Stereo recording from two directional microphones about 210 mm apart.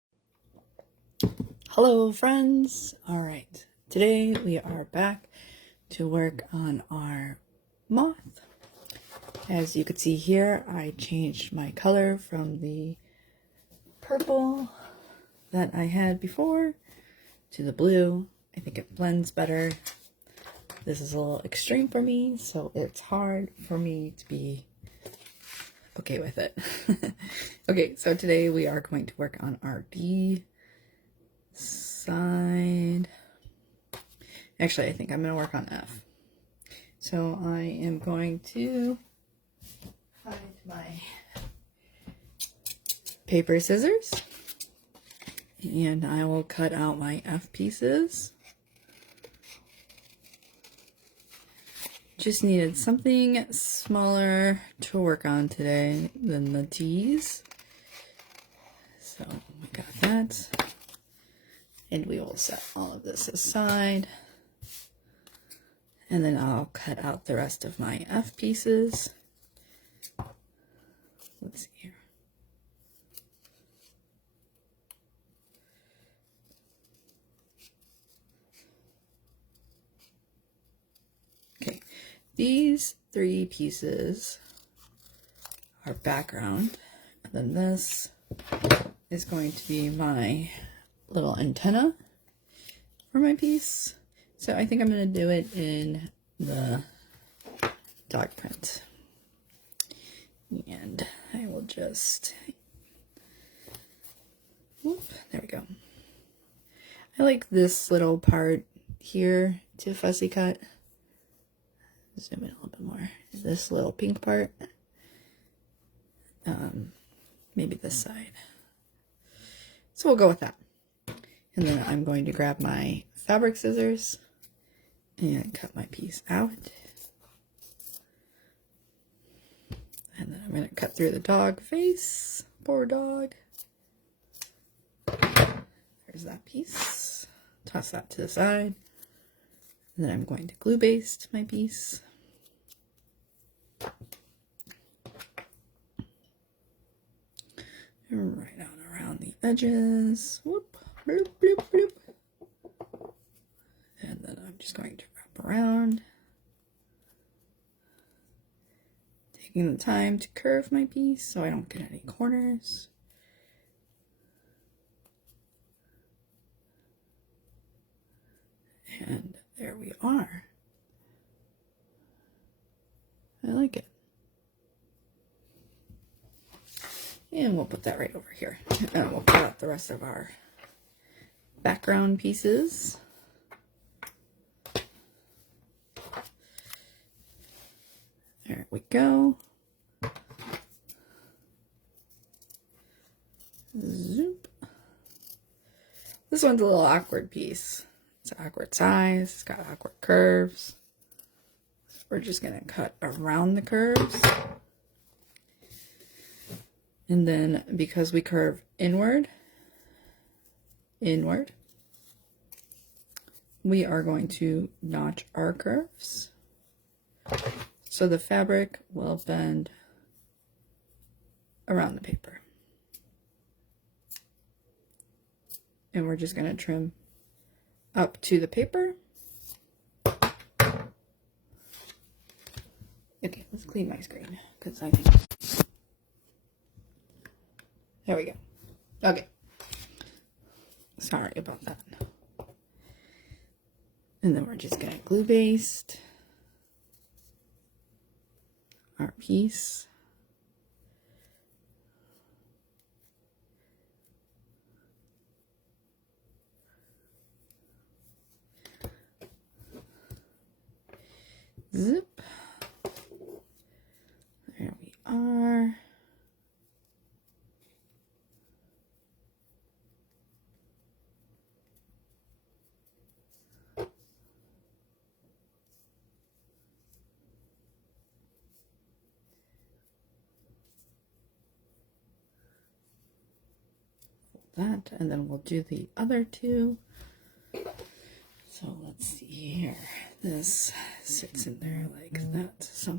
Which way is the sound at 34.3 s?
45° right (ahead or behind).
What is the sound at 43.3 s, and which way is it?
Speech, 35° right (ahead or behind).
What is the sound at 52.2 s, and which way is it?
Speech, 45° right (ahead or behind).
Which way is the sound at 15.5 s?
40° right (ahead or behind).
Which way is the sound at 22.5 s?
25° right (ahead or behind).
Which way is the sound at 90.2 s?
40° right (ahead or behind).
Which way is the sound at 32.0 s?
45° right (ahead or behind).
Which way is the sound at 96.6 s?
40° right (ahead or behind).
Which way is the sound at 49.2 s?
Centre (ahead or behind).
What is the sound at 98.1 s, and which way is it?
Speech, 45° right (ahead or behind).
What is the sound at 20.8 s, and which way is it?
Speech, 40° right (ahead or behind).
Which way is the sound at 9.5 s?
35° right (ahead or behind).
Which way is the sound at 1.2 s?
30° right (ahead or behind).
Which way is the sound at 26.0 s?
45° right (ahead or behind).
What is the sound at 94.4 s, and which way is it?
Speech, 45° right (ahead or behind).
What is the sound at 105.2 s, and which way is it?
Speech, 45° right (ahead or behind).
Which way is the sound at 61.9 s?
40° right (ahead or behind).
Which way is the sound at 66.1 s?
45° right (ahead or behind).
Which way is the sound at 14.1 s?
Centre (ahead or behind).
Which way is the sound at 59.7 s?
45° right (ahead or behind).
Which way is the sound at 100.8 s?
45° right (ahead or behind).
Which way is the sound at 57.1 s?
Centre (ahead or behind).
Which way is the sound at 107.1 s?
45° right (ahead or behind).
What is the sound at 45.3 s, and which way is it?
Speech, 45° right (ahead or behind).